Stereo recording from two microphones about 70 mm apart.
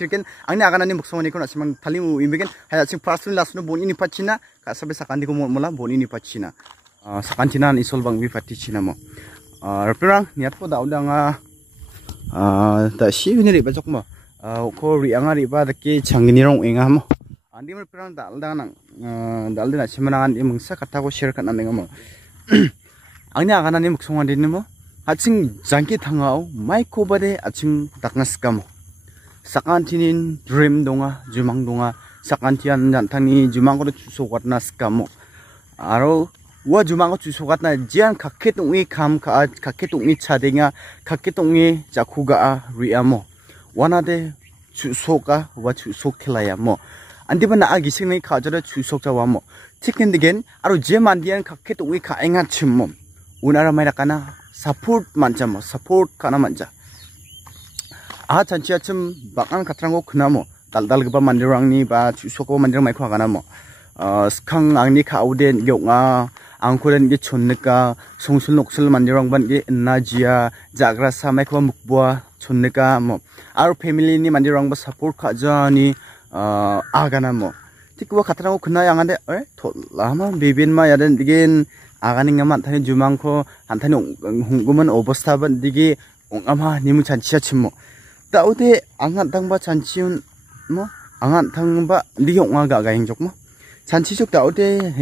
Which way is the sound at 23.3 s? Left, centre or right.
Right.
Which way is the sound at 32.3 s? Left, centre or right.
Right.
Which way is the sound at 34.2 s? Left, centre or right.
Right.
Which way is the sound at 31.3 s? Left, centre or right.
Right.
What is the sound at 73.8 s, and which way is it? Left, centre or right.
Speech, right.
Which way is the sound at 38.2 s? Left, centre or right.
Right.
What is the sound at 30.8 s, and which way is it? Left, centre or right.
Speech, right.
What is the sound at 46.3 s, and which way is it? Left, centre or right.
Speech, right.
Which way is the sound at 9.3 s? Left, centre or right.
Right.